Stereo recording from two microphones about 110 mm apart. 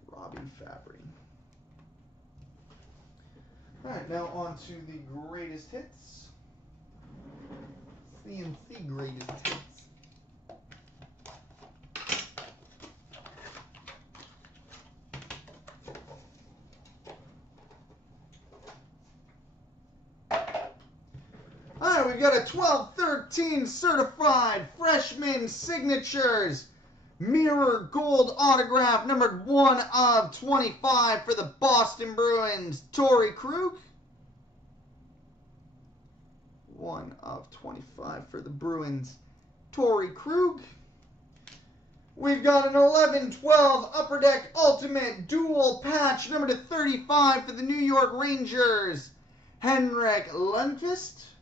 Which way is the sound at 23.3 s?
35° left (ahead or behind).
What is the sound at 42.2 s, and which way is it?
Speech, 30° left (ahead or behind).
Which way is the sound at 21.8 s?
30° left (ahead or behind).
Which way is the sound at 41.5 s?
10° left (ahead or behind).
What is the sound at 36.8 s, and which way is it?
Speech, 30° left (ahead or behind).